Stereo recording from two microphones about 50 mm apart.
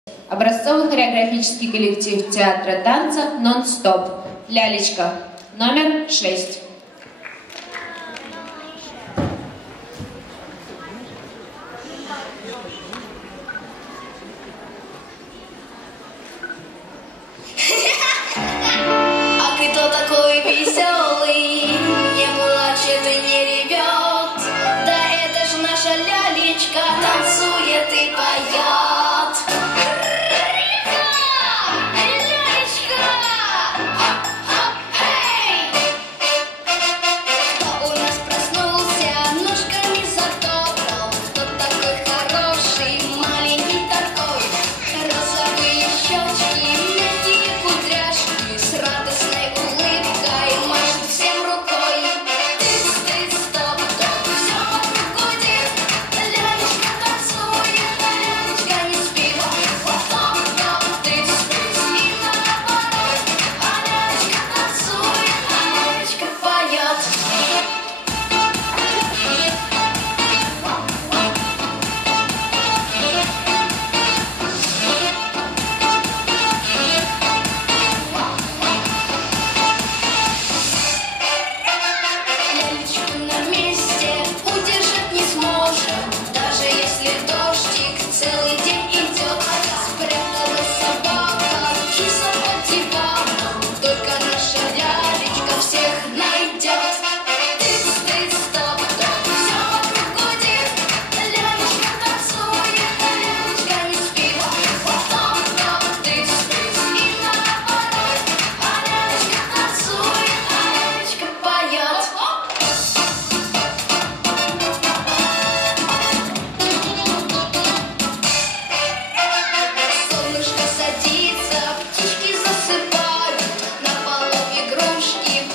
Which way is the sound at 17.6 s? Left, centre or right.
Left.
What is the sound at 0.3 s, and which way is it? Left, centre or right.
A woman's voice, left.